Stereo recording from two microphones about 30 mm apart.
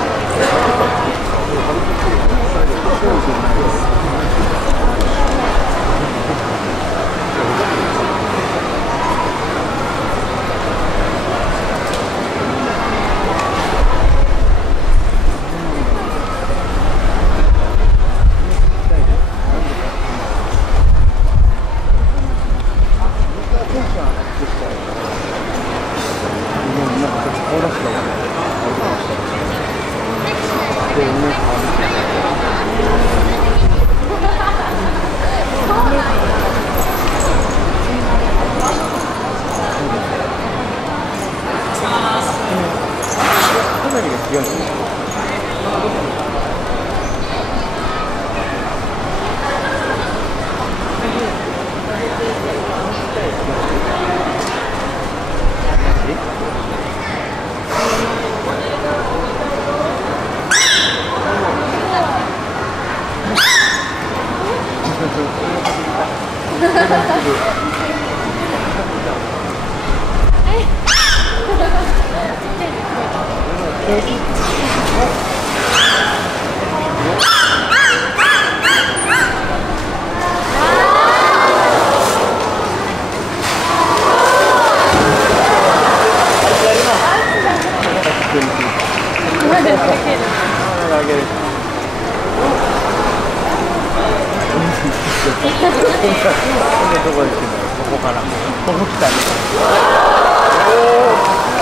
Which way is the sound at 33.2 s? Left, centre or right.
Centre.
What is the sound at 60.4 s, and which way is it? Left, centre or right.
Bird, centre.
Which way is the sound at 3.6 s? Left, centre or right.
Centre.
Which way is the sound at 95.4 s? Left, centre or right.
Centre.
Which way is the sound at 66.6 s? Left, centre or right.
Centre.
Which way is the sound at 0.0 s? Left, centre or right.
Centre.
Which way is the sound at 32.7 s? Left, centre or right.
Centre.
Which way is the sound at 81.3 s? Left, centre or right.
Centre.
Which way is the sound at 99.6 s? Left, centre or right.
Centre.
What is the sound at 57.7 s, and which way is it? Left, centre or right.
Vehicle, centre.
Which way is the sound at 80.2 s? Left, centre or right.
Centre.